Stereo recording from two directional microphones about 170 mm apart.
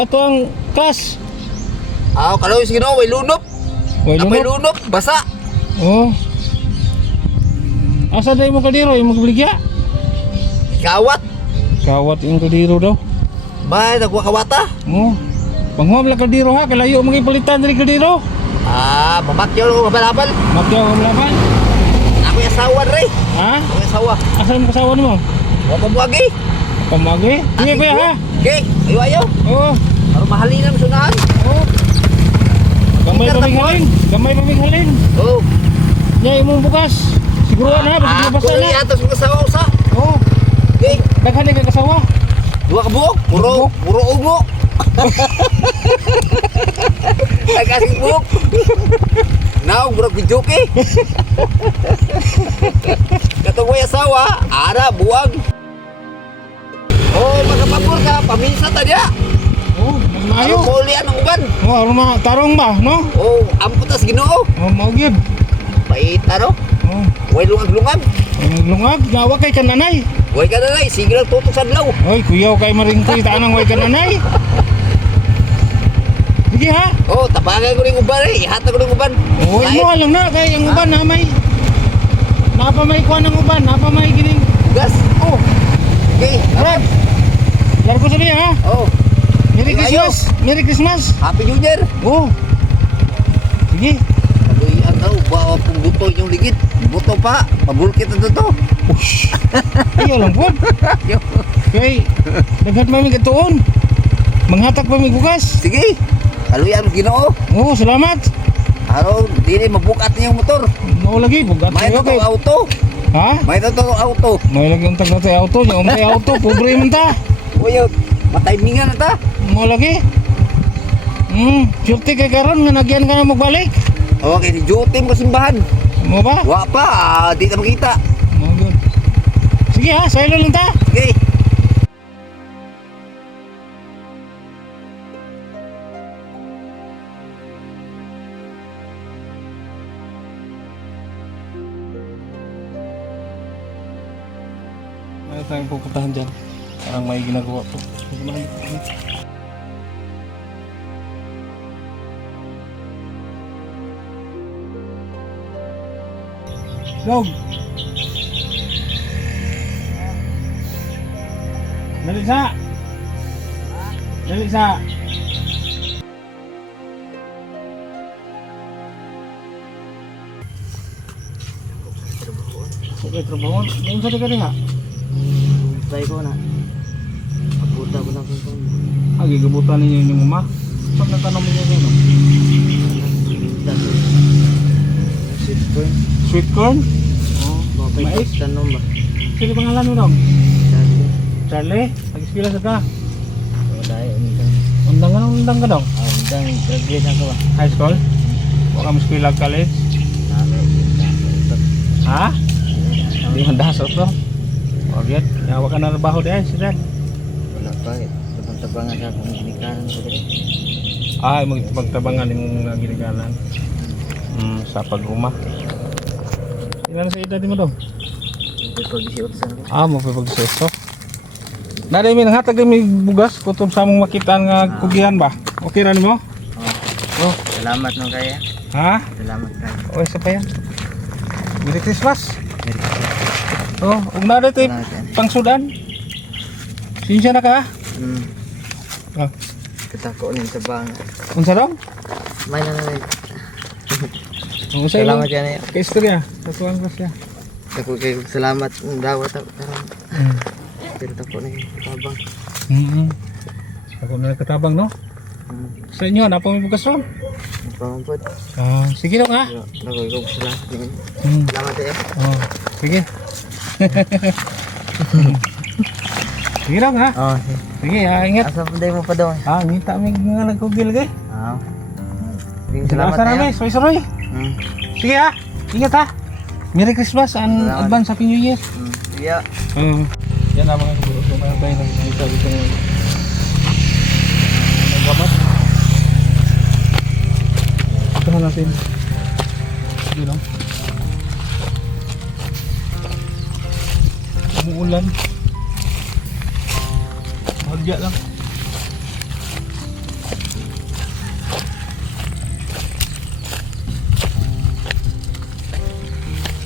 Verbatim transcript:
Ato ang kas. Ah, kalau sige no, way lunop. Way lunop. Way lunop, basa. Oh. Asa day mo kadiro, imo kabligya? Kawat. Kawat yung kadiro daw. Bay, nagwa kawata. Oh. Panguam la kadiro ha, kalayo mo gipalitan diri kadiro. Ah, mamakyaw ko kabal-abal. Mamakyaw ko kabal-abal. Ako yung asawa rin. Ha? Ako yung asawa. Asan mo kasawa mo? Ako pamwagi. Pamwagi? Sige kuya ha. Sige, ayaw ayaw. Oo. Para mahalin ang sunahan. Oo. Gamay pa may halin. Gamay pa may halin. Oo. Nyay mong bukas. Siguruan ha, basta mabasa na. Ako yung atas yung kasawa usa. Oo. Okay. Daghan ka kasawa. Dua ka buhok. Puro, puro ugo. Nagkasing buhok. Now, burag bijuki. Katong may asawa, ara, buwag. Oh, magkapapur ka, paminsa ta diya. Oh, mayo. Ano kulian ang uban? Oh, ano mga tarong ba, no? Oh, amputas Ginoo. Oh, maugib. Paita, no? Oh. Way lungag-lungag. Lungag, gawa kay kananay. Way kananay, sige lang tutok sa adlaw. Oy, kuyaw kay maringkoy tanang way kananay. Sige ha? Oh, tabagay ko rin uban eh. Ihatag ko rin uban. Oh, mo lang na kay ang uban na may napa may kuha ng uban, napa may gining gas. Oh. Okay, Brad. Largo sa niya ha? Oh. Merry Christmas. Merry Christmas. Happy New Year. Oh. Sige. Adoy ataw ba pung buto yung ligid. Buto pa, pabulkit na to. Ush. Ayo lang po. Okay. Daghat mami katuon. Manghatak pa mi bukas. Sige. Kaluyan Ginoo. Oh, salamat. Araw, dili mabukat niya yung motor. Mo lagi bugat. May to auto. Ha? May to auto. May lagi ang tag natay auto, yung may auto, pobre man ta. Uy, mataymingan na ta. Mo lagi. Hmm, duty kay karon nga nagyan ka na magbalik. Okay, di duty mo simbahan. Mo ba? Wa pa, di ta makita. Mo good. Sige ha, saylo lang ta. Okay. Ano tayong pupuntahan dyan? Parang may ginagawa po. Dog! Dali sa! Dali sa! Sige, trabaho. Ngayon sa rin ha? Try ko na. Pagbuta ko lang kung kung. Ah, gigabutan ninyo yung mama? Saan natanong mo nyo yun? Sweet corn. Sweet corn? Oo. Mais? Tanong ba? Sino pangalan mo nung? Charlie. Charlie? Pag-iskila sa ka? Oo, dahil undang. Undang ka nung undang ka daw? Ah, undang. Graduate ako ba? High school? Huwag ka mag-iskila college? Ha? Hindi man dasot to. O get, yawa ka na nabaho di ay, sidan. Wala pa eh. Magtabangan sa akong ginikanan ko dito. Ah, magtabangan yung ginikanan. Hmm, sa pag-uma. Ilan sa edad mo daw? Magpapag-isiot sa ako. Ah, magpapag-isiot to. Naday may nanghatag may bugas kutob sa mong makitaan nga kugihan ba? Okay ra nimo? Oh. Oh, salamat no kaya. Ha? Salamat kaya. O isa pa yan. Merry Christmas. Merry Christmas. Oh, ug na dito pang sudan. Sinsya na ka? Hmm. Ah. Katako ning tabang. Unsa daw? May na na. Salamat yan eh. Kay istorya, sa tuwang klasya. Ako kay salamat ng dawat ako karon. Hmm. Pero tako ning tabang. Mhm. Ako na katabang no? Hmm. Sa inyo na pa may bukas ron? Pampot. Ah, sige daw ha. Ako ikaw salamat. Hmm. Salamat eh. Oh, sige. Sige lang ha? Oo. Sige ha, ingat. Asa punday mo pa daw eh? Ah, ngita may nga nagkugil kay. Oo. Sige, salamat na yun. Soy-soy. Hmm. Sige ha, ingat ha. Merry Christmas and advance Happy New Year. Hmm. Yeah. Hmm. Yan na mga kaburo. So mga tayo nagkita dito ng nagamat. Ito na natin. Sige lang. Umuulan. Magya lang.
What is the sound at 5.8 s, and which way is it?
Speech, 50° left (ahead or behind).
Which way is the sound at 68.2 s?
50° left (ahead or behind).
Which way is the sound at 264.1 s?
65° left (ahead or behind).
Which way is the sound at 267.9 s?
90° left.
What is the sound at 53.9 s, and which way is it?
A man's voice, 10° left (ahead or behind).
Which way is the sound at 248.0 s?
Centre (ahead or behind).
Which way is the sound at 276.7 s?
40° left (ahead or behind).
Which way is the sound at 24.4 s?
40° left (ahead or behind).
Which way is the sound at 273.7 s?
20° left (ahead or behind).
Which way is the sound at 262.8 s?
90° left.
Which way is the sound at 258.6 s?
90° left.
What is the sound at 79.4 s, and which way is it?
Speech, 45° left (ahead or behind).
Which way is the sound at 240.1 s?
Centre (ahead or behind).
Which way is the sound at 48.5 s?
40° left (ahead or behind).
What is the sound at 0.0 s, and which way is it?
Speech, 55° left (ahead or behind).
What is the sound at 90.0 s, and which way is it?
Speech, 55° left (ahead or behind).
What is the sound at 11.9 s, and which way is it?
Speech, 45° left (ahead or behind).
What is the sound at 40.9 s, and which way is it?
Speech, 55° left (ahead or behind).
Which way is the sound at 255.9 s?
90° left.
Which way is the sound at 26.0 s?
10° left (ahead or behind).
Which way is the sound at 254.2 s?
90° left.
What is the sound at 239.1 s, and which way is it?
Speech, 65° left (ahead or behind).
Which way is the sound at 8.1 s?
45° left (ahead or behind).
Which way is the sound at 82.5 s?
40° left (ahead or behind).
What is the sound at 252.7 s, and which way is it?
Speech, 90° left.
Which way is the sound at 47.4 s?
50° left (ahead or behind).